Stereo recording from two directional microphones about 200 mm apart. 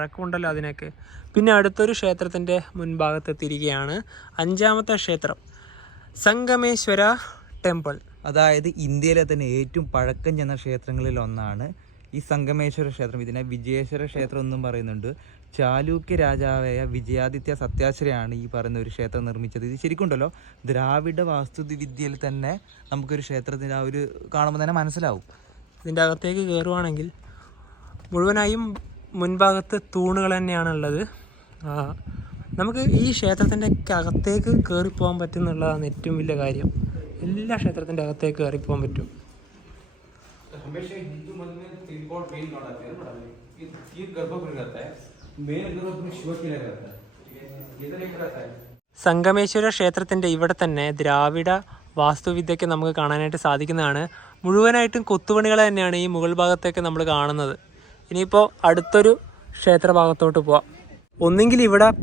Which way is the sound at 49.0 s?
Centre (ahead or behind).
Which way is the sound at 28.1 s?
20° left (ahead or behind).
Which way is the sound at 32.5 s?
15° left (ahead or behind).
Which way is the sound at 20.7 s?
35° right (ahead or behind).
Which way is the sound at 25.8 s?
20° left (ahead or behind).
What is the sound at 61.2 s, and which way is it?
Speech, 15° left (ahead or behind).